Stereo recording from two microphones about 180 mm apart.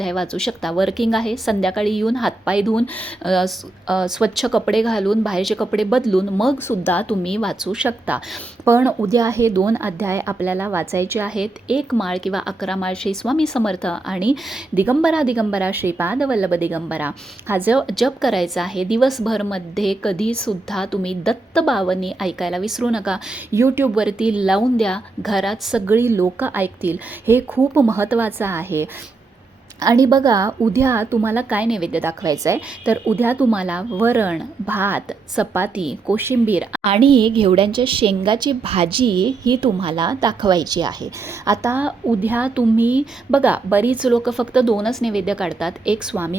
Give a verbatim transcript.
अध्याय वाचू शकता. वर्किंग आहे, संध्याकाळी येऊन हातपाय धुवून स्वच्छ कपडे घालून बाहेरचे कपडे बदलून मग सुद्धा तुम्ही वाचू शकता. पण उद्या हे दोन अध्याय आपल्याला वाचायचे आहेत. एक माळ किंवा अकरा माळ श्री स्वामी समर्थ आणि दिगंबरा दिगंबरा श्रीपाद वल्लभ दिगंबरा हा जो जप करायचा आहे. दिवसभरमध्ये कधीसुद्धा तुम्ही दत्त बावनी ऐकायला विसरू नका. यूट्यूबवरती लावून द्या, घरात सगळी लोक ऐकतील. हे खूप महत्त्वाचं आहे. आणि बघा उद्या तुम्हाला काय नैवेद्य दाखवायचं आहे, तर उद्या तुम्हाला वरण, भात, चपाती, कोशिंबीर आणि घेवड्यांच्या शेंगाची भाजी ही तुम्हाला दाखवायची आहे. आता उद्या तुम्ही बघा बरीच लोक फक्त दोनच नैवेद्य काढतात. एक स्वामी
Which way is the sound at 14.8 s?
10° right (ahead or behind).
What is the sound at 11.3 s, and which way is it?
A woman's voice, 5° right (ahead or behind).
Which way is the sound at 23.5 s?
15° right (ahead or behind).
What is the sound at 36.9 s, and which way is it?
A woman's voice, 30° right (ahead or behind).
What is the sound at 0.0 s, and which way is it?
A woman's voice, 5° left (ahead or behind).